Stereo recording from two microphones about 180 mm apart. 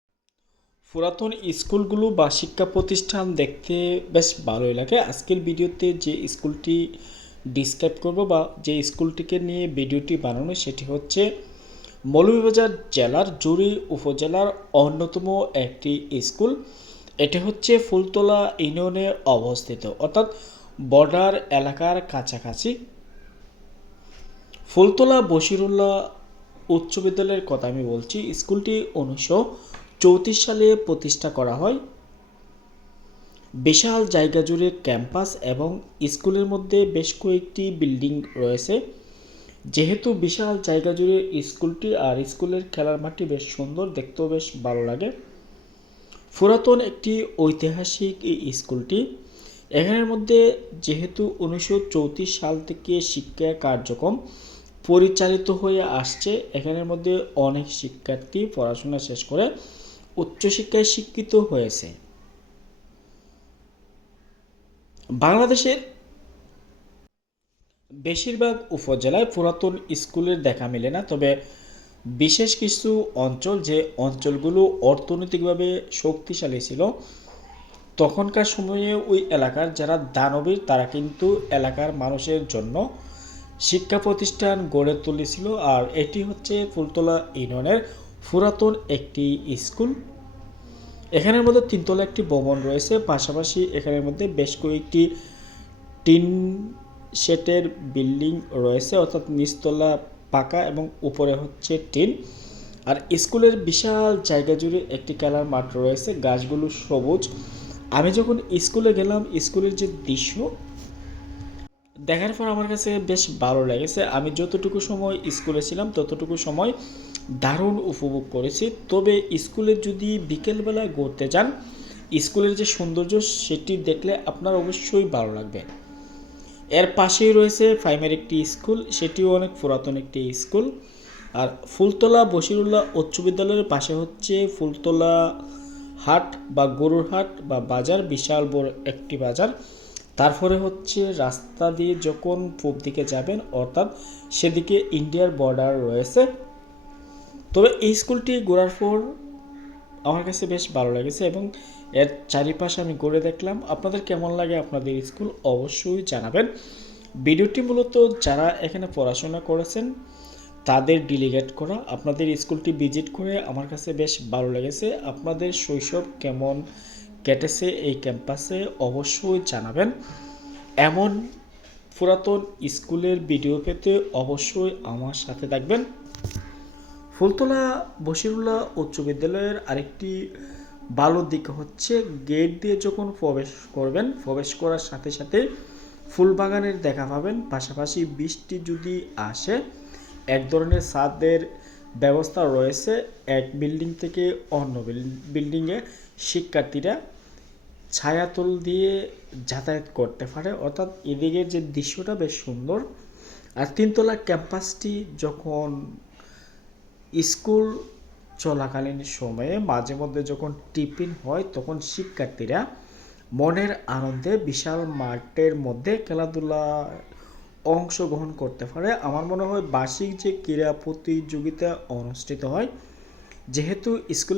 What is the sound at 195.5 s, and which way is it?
Speech, centre (ahead or behind).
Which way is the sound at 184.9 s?
15° left (ahead or behind).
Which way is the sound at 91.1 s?
30° left (ahead or behind).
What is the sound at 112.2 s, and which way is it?
Speech, 35° left (ahead or behind).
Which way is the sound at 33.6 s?
30° left (ahead or behind).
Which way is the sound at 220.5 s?
Centre (ahead or behind).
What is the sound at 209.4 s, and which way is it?
Speech, 15° left (ahead or behind).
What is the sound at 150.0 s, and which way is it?
Speech, 30° left (ahead or behind).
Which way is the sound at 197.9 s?
20° left (ahead or behind).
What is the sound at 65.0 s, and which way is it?
Speech, 35° left (ahead or behind).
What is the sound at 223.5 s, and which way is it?
Speech, 15° left (ahead or behind).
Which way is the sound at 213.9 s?
20° left (ahead or behind).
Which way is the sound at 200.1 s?
15° left (ahead or behind).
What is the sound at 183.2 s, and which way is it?
Speech, 35° left (ahead or behind).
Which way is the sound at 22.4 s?
30° left (ahead or behind).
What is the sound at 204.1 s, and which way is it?
Speech, 15° left (ahead or behind).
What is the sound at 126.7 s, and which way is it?
Speech, 35° left (ahead or behind).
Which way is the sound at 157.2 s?
35° left (ahead or behind).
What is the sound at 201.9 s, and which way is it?
Speech, 15° left (ahead or behind).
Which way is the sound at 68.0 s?
30° left (ahead or behind).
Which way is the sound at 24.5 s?
30° left (ahead or behind).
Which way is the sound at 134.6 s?
35° left (ahead or behind).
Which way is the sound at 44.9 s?
30° left (ahead or behind).